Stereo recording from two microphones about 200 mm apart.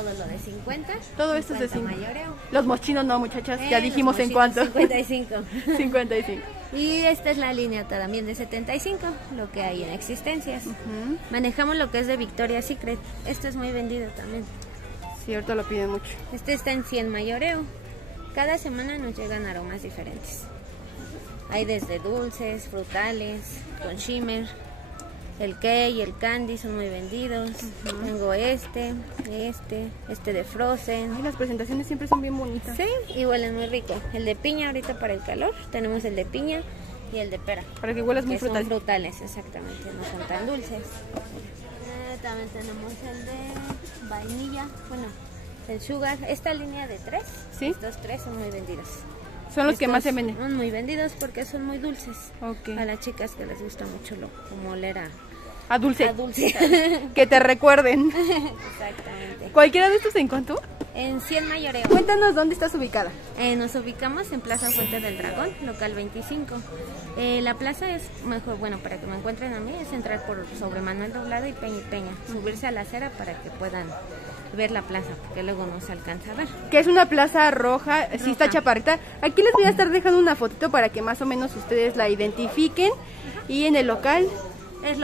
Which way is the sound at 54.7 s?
55° right (ahead or behind).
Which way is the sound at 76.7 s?
10° left (ahead or behind).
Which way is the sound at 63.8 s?
55° right (ahead or behind).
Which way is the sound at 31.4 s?
10° left (ahead or behind).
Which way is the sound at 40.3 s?
55° right (ahead or behind).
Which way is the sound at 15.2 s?
5° left (ahead or behind).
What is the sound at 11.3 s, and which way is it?
A woman's voice, 55° right (ahead or behind).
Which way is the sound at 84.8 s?
60° right (ahead or behind).